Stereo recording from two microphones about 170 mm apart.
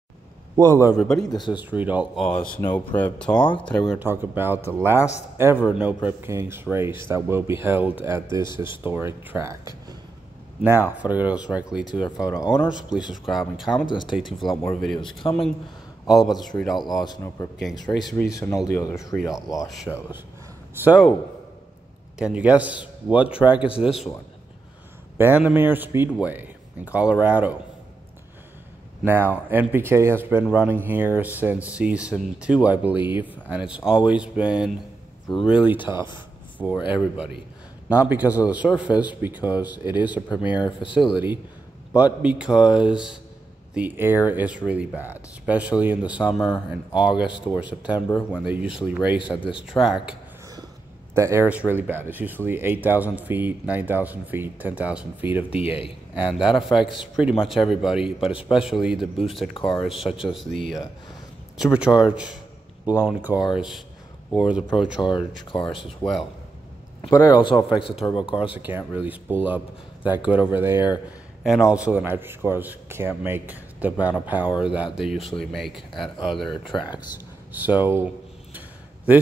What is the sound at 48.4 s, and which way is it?
A man's voice, 5° right (ahead or behind).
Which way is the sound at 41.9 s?
10° right (ahead or behind).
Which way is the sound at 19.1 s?
10° left (ahead or behind).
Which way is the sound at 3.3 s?
30° left (ahead or behind).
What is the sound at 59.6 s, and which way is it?
Speech, centre (ahead or behind).